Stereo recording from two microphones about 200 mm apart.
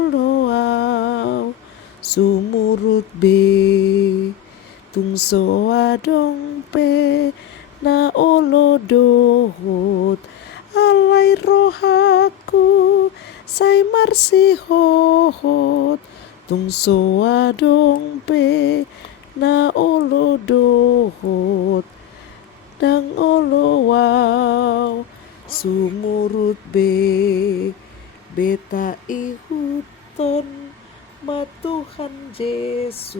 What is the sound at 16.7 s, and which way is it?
Mantra, 60° left (ahead or behind).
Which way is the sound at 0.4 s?
55° left (ahead or behind).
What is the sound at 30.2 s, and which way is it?
Speech, 35° left (ahead or behind).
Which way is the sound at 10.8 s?
55° left (ahead or behind).